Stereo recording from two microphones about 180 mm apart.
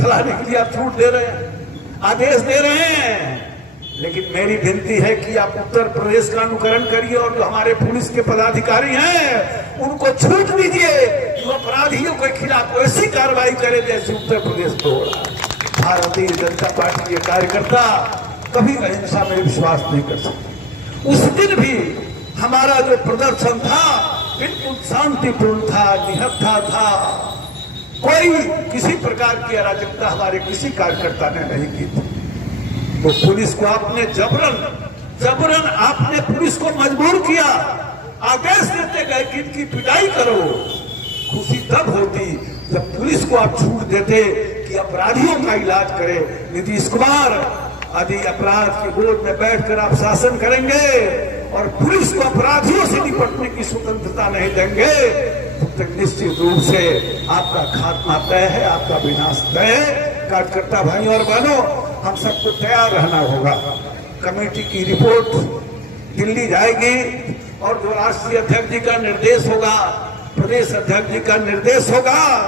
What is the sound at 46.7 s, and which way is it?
A man's voice, 40° right (ahead or behind).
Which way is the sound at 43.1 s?
40° right (ahead or behind).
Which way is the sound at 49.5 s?
40° right (ahead or behind).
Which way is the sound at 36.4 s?
40° right (ahead or behind).